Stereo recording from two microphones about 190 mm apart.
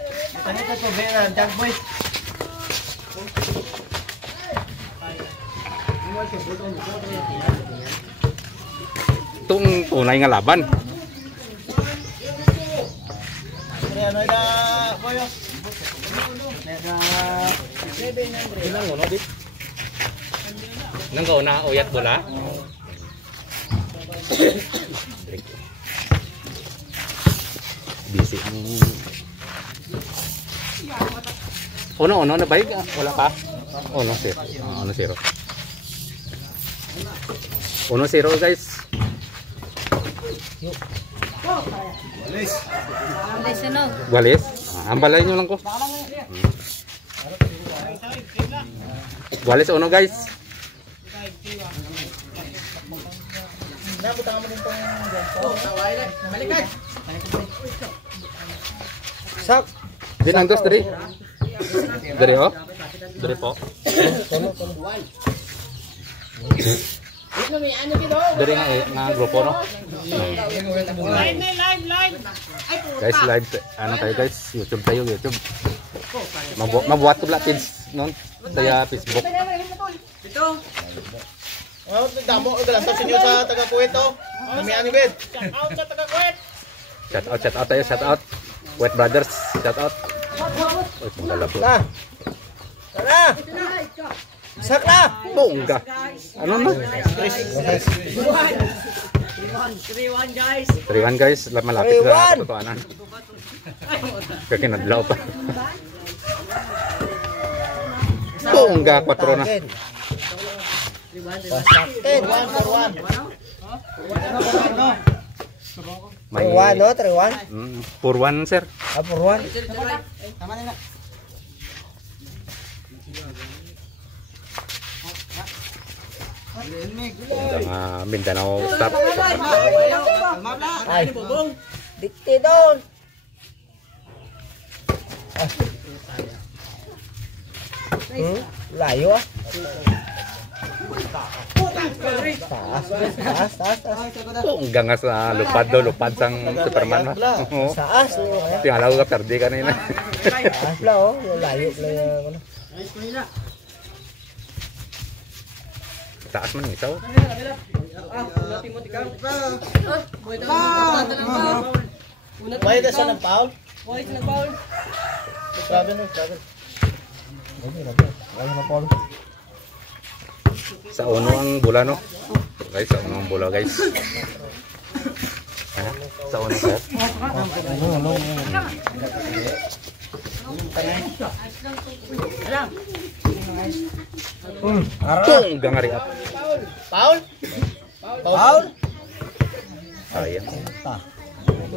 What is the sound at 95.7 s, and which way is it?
Speech, 15° right (ahead or behind).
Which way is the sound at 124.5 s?
Centre (ahead or behind).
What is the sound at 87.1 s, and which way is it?
Speech, 15° right (ahead or behind).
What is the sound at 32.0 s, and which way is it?
Speech, 15° right (ahead or behind).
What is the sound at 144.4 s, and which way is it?
Speech, 10° right (ahead or behind).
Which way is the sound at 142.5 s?
45° left (ahead or behind).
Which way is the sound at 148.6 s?
15° right (ahead or behind).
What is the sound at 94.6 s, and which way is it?
Speech, 45° left (ahead or behind).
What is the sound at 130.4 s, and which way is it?
Speech, 5° left (ahead or behind).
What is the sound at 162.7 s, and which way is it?
Speech, 60° right (ahead or behind).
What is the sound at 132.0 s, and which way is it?
Speech, 45° left (ahead or behind).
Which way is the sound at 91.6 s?
45° left (ahead or behind).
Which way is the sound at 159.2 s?
15° left (ahead or behind).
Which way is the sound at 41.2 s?
10° left (ahead or behind).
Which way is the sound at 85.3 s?
30° right (ahead or behind).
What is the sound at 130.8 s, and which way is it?
A man's voice, 30° left (ahead or behind).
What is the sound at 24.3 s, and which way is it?
Cough, 25° right (ahead or behind).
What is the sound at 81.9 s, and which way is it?
Speech, 60° right (ahead or behind).